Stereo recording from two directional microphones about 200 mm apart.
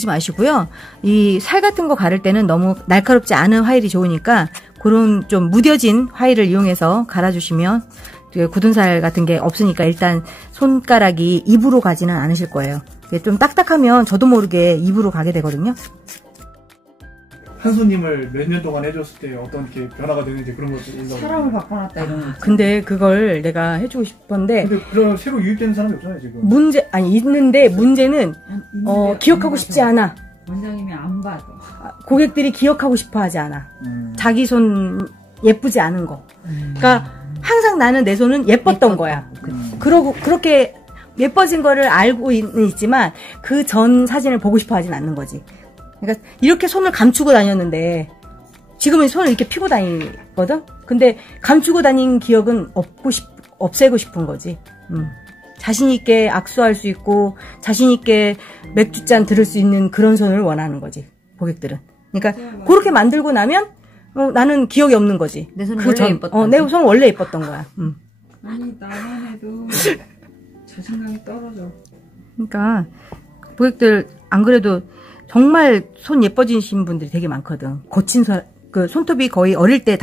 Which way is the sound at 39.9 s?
15° left (ahead or behind).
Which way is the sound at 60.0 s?
15° left (ahead or behind).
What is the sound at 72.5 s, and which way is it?
Speech, 10° right (ahead or behind).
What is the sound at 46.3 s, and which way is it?
Speech, 5° right (ahead or behind).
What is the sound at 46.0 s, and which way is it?
Speech, 15° right (ahead or behind).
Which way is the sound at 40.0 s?
15° left (ahead or behind).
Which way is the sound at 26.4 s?
5° left (ahead or behind).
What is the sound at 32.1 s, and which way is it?
Speech, 10° left (ahead or behind).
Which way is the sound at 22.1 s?
Centre (ahead or behind).